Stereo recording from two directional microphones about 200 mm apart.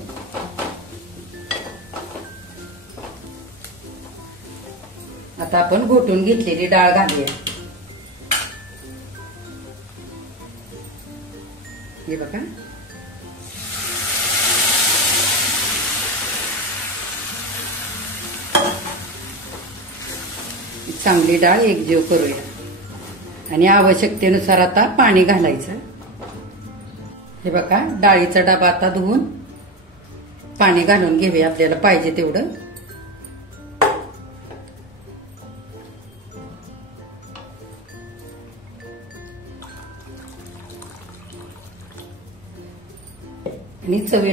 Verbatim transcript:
आता आपण घोटून घेतलेली डाळ घालूया. हे बघा, चांगली डाळ एकजीव करूया आणि आवश्यकतेनुसार आता पाणी घालायचं. हे बघा, डाळीचा डबा आता धुवून पाणी घालून घेऊया आपल्याला पाहिजे तेवढं. आणि चवी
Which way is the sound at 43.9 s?
40° right (ahead or behind).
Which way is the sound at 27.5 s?
45° right (ahead or behind).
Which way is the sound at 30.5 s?
45° right (ahead or behind).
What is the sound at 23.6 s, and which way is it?
A woman's voice, 40° right (ahead or behind).